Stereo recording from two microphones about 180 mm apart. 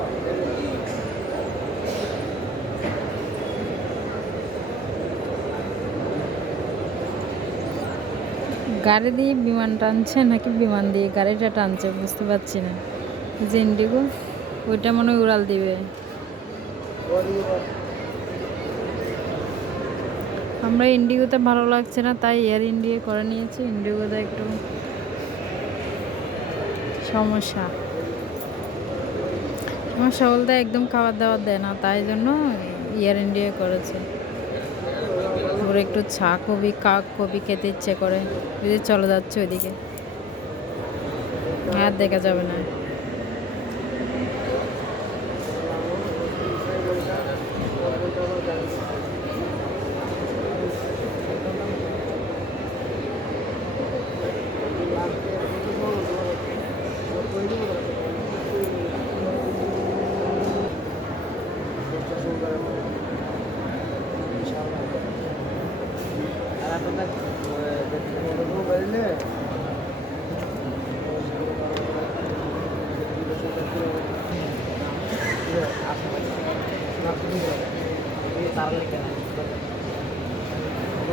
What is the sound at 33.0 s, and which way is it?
Speech, 45° left (ahead or behind).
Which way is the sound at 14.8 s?
35° right (ahead or behind).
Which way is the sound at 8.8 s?
30° right (ahead or behind).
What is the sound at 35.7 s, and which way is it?
Speech, 40° left (ahead or behind).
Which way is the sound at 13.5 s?
30° right (ahead or behind).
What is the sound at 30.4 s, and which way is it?
Speech, 50° left (ahead or behind).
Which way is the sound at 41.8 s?
45° left (ahead or behind).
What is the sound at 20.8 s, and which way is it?
Speech, 35° right (ahead or behind).